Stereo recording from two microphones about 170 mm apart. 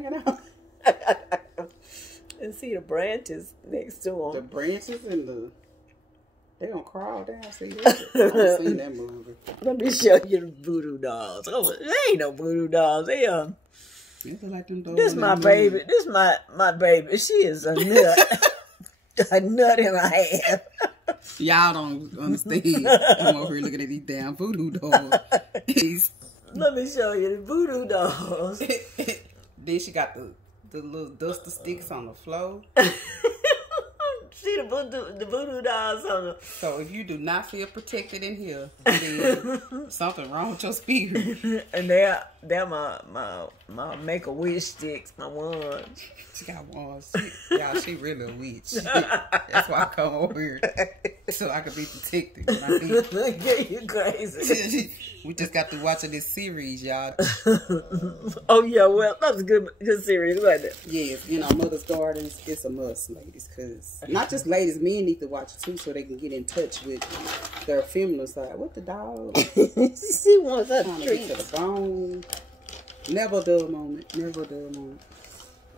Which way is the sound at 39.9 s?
40° right (ahead or behind).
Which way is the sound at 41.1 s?
10° left (ahead or behind).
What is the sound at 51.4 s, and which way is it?
Speech, 55° right (ahead or behind).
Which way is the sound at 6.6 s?
30° right (ahead or behind).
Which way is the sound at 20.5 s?
20° left (ahead or behind).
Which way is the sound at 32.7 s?
10° left (ahead or behind).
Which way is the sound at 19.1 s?
15° left (ahead or behind).